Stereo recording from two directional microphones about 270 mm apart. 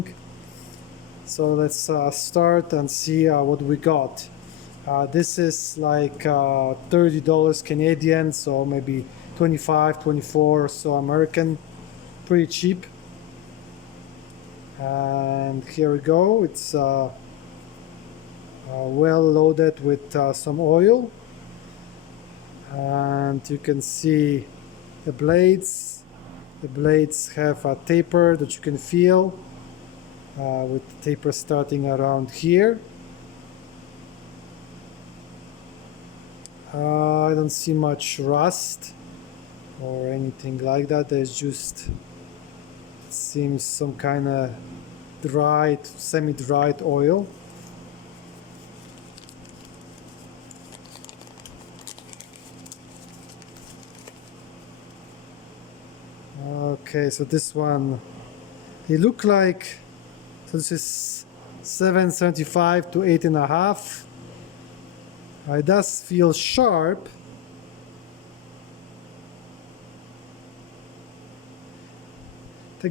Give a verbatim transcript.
So let's uh, start and see uh, what we got. Uh, this is like uh, thirty dollars Canadian, so maybe twenty-five, twenty-four or so American. Pretty cheap. And here we go. It's uh, uh, well loaded with uh, some oil. And you can see the blades. The blades have a taper that you can feel. Uh, with the taper starting around here. Uh, I don't see much rust or anything like that. There's just, it seems, some kind of dried, semi-dried oil. Okay, so this one, it looked like, so this is seven seventy-five to eight and a half. Uh, it does feel sharp.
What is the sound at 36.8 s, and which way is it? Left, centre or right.
Speech, left.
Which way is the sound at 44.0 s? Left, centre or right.
Left.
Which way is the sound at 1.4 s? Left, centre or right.
Left.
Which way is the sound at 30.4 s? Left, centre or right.
Left.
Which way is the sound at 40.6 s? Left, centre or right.
Left.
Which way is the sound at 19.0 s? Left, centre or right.
Left.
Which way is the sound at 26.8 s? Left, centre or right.
Left.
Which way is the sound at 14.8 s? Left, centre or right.
Left.